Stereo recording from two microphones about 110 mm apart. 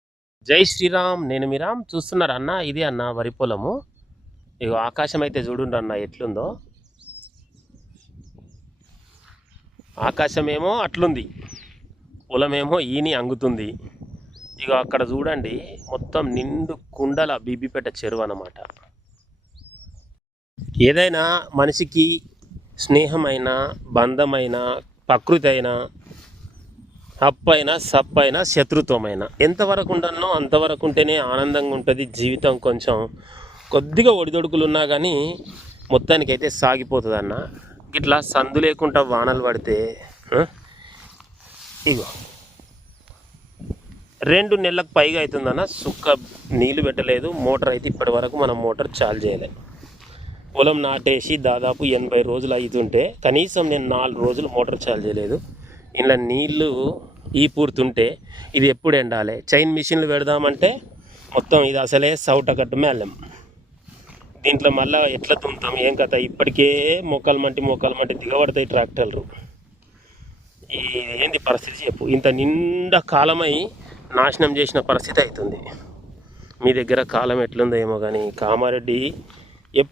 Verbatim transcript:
జై శ్రీరామ్, నేను మీ రామ్. చూస్తున్నారు అన్న, ఇది అన్న వరి పొలము. ఇగో ఆకాశం అయితే చూడండి అన్న ఎట్లుందో. ఆకాశం ఏమో అట్లుంది, పొలమేమో ఈని అంగుతుంది. ఇగో అక్కడ చూడండి, మొత్తం నిండు కుండల బీబీపేట చెరువు అన్నమాట. ఏదైనా మనిషికి స్నేహమైన, బంధమైన, ప్రకృతి అయినా, అప్పైనా సప్పైనా శత్రుత్వమైన ఎంతవరకు ఉండనో అంతవరకు ఉంటేనే ఆనందంగా ఉంటుంది జీవితం. కొంచెం కొద్దిగా ఒడిదొడుకులు ఉన్నా కానీ మొత్తానికైతే సాగిపోతుంది అన్న. ఇట్లా సందు లేకుండా వానలు పడితే ఇగో రెండు నెలలకు పైగా అవుతుందన్న, సుక్క నీళ్ళు పెట్టలేదు. మోటార్ అయితే ఇప్పటి వరకు మనం మోటార్ చాలు చేయలేదు. పొలం నాటేసి దాదాపు ఎనభై రోజులు అవుతుంటే కనీసం నేను నాలుగు రోజులు మోటార్ చాలు చేయలేదు. ఇలా నీళ్ళు ఈ పూర్తుంటే ఇది ఎప్పుడు ఎండాలి. చైన్ మిషన్లు పెడదామంటే మొత్తం ఇది అసలే సౌటకట్టు మేళం. దీంట్లో మళ్ళీ ఎట్లా దుంతాం ఏం కథ. ఇప్పటికే మొక్కలు మంటి మొక్కలు మంటి దిగబడతాయి ట్రాక్టర్లు. ఈ ఏంది పరిస్థితి చెప్పు. ఇంత నిండా కాలమై నాశనం చేసిన పరిస్థితి అవుతుంది. మీ దగ్గర కాలం ఎట్లుందో ఏమో కానీ కామారెడ్డి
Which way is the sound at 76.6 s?
20° right (ahead or behind).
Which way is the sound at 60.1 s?
55° right (ahead or behind).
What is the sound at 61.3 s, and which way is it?
Speech, 90° right.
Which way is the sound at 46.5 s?
25° right (ahead or behind).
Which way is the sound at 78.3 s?
65° right (ahead or behind).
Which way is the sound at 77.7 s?
25° right (ahead or behind).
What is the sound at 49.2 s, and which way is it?
Speech, 65° right (ahead or behind).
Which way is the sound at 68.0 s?
90° right.